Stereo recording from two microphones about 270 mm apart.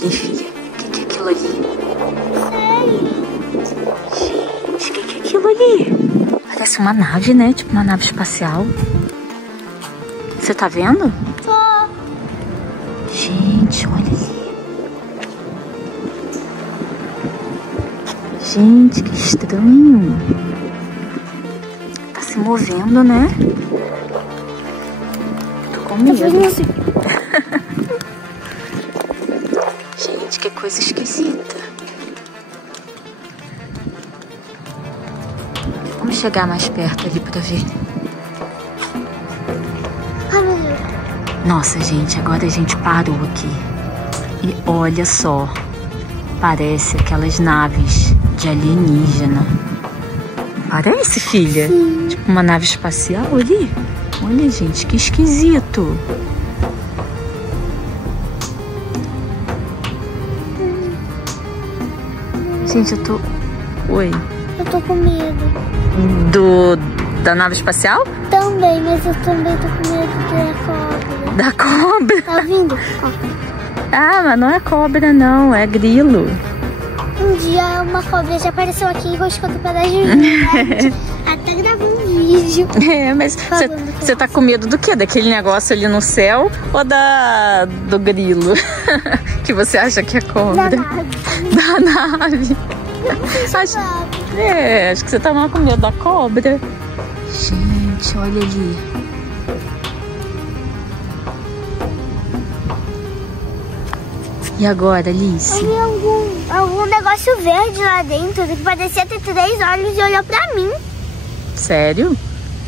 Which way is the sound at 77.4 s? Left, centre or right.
Centre.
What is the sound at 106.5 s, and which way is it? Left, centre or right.
Speech, centre.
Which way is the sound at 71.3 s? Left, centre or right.
Centre.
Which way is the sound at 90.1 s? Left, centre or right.
Centre.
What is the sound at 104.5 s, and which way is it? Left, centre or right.
Speech, centre.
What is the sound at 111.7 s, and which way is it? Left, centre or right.
Speech, centre.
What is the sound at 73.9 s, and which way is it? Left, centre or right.
Speech, centre.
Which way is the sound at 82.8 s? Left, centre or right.
Centre.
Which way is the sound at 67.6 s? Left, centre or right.
Centre.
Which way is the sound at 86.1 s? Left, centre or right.
Centre.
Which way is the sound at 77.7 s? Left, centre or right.
Centre.